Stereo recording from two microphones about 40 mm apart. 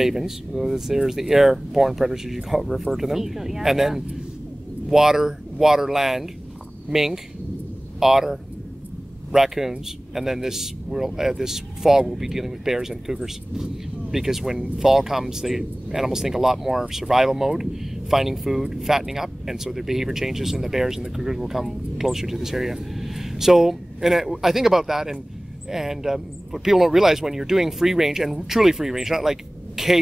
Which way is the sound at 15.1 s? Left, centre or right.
Centre.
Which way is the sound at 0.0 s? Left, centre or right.
Centre.